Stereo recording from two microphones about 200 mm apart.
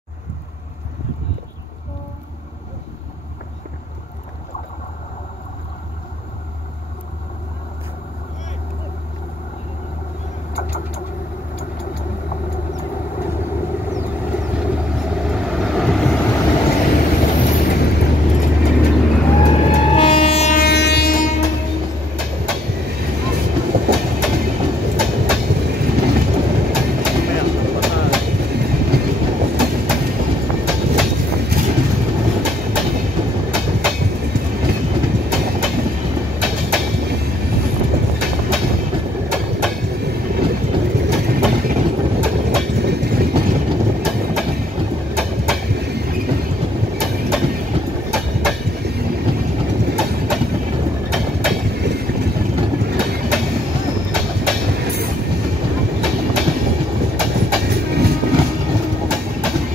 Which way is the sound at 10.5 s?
40° left (ahead or behind).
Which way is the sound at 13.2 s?
10° right (ahead or behind).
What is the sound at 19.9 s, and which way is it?
Train, 25° left (ahead or behind).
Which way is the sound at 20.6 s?
55° left (ahead or behind).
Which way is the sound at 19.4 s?
35° left (ahead or behind).